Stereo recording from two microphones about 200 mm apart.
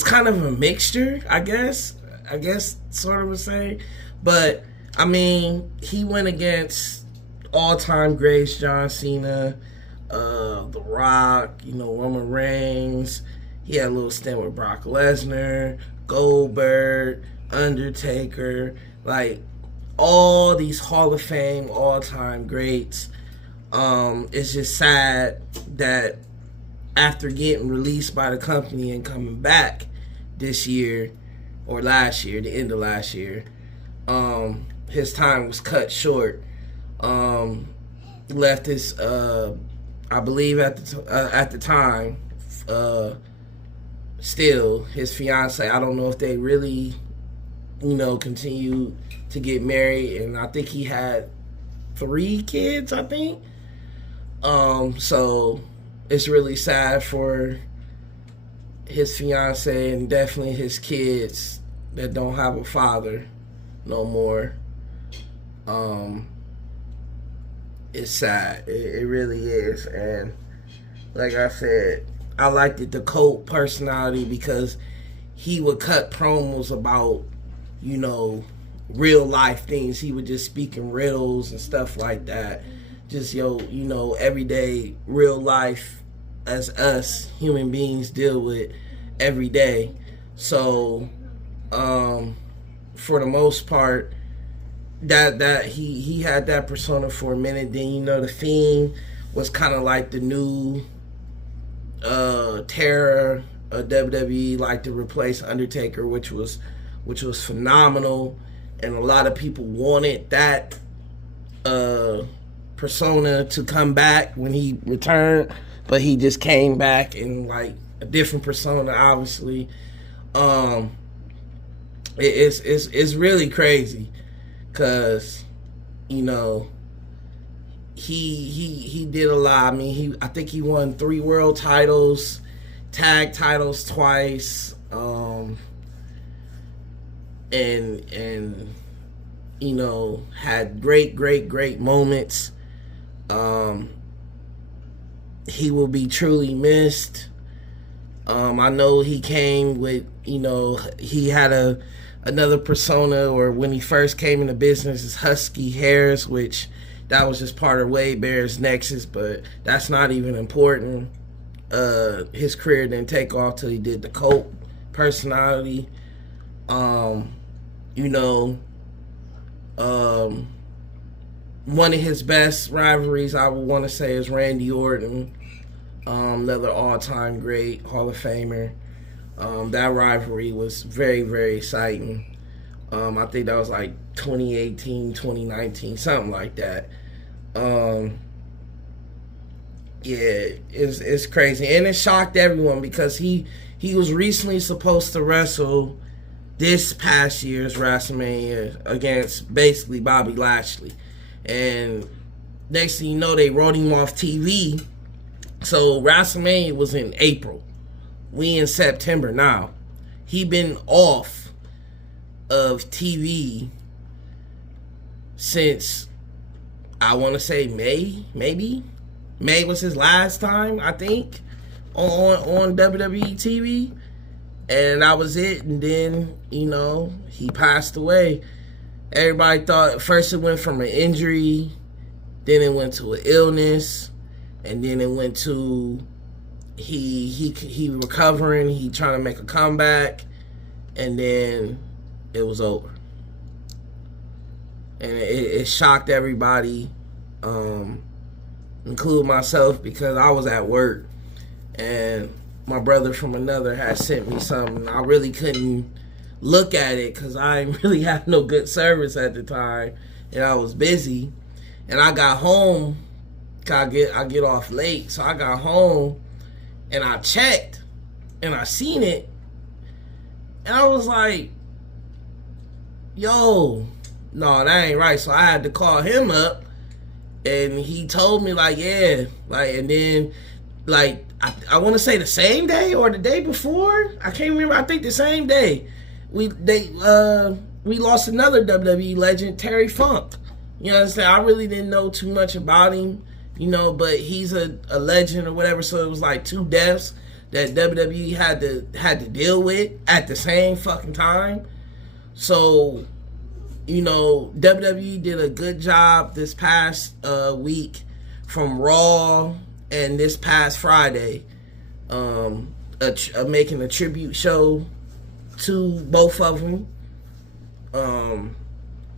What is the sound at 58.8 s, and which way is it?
Speech, 65° right (ahead or behind).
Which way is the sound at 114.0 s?
70° right (ahead or behind).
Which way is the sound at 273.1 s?
70° right (ahead or behind).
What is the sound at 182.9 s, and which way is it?
Speech, 70° right (ahead or behind).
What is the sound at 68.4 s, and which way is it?
Speech, 70° right (ahead or behind).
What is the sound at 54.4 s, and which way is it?
Speech, 65° right (ahead or behind).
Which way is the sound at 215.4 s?
70° right (ahead or behind).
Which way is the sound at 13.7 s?
65° right (ahead or behind).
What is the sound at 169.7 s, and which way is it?
Speech, 70° right (ahead or behind).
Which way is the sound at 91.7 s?
65° right (ahead or behind).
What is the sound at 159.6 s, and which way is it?
Speech, 65° right (ahead or behind).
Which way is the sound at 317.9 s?
70° right (ahead or behind).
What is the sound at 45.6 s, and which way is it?
Speech, 70° right (ahead or behind).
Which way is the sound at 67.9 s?
65° right (ahead or behind).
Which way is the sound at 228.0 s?
70° right (ahead or behind).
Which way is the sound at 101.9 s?
65° right (ahead or behind).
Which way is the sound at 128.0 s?
65° right (ahead or behind).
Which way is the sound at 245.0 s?
70° right (ahead or behind).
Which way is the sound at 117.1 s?
60° right (ahead or behind).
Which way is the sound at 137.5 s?
75° right (ahead or behind).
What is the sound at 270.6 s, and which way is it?
Speech, 70° right (ahead or behind).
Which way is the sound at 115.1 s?
25° right (ahead or behind).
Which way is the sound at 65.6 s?
65° right (ahead or behind).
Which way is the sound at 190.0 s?
70° right (ahead or behind).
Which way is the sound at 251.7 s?
70° right (ahead or behind).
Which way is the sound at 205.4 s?
70° right (ahead or behind).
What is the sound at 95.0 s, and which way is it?
Speech, 75° right (ahead or behind).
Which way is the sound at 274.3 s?
70° right (ahead or behind).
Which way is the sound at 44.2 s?
65° right (ahead or behind).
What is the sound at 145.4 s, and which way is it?
Speech, 65° right (ahead or behind).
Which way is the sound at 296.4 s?
70° right (ahead or behind).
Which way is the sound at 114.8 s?
35° right (ahead or behind).